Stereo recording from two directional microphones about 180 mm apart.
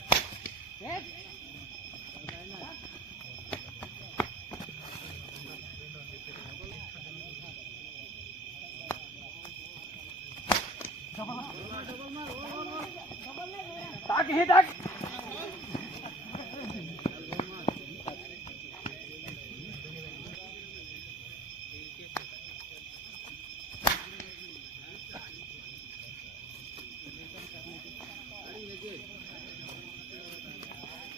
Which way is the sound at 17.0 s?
30° left (ahead or behind).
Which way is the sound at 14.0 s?
20° left (ahead or behind).